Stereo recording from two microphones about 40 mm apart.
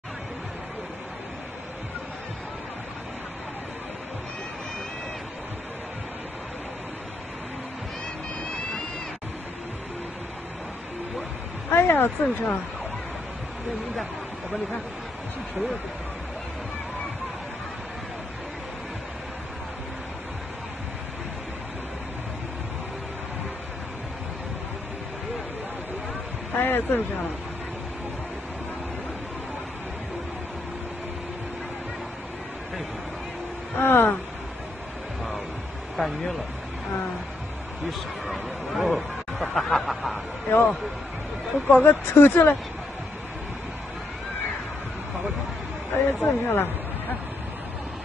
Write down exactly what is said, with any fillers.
哎呀，正常。那你看，宝宝，你看，是球了。哎呀，正常。啊。啊，半约了。啊。你傻了。哦。哈哈哈哈。哟。我搞个头出来，哎呀，正下了。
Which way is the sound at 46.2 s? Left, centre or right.
Left.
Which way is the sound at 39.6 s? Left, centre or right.
Centre.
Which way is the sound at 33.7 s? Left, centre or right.
Left.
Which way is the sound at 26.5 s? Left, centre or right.
Left.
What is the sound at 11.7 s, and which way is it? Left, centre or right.
Speech, left.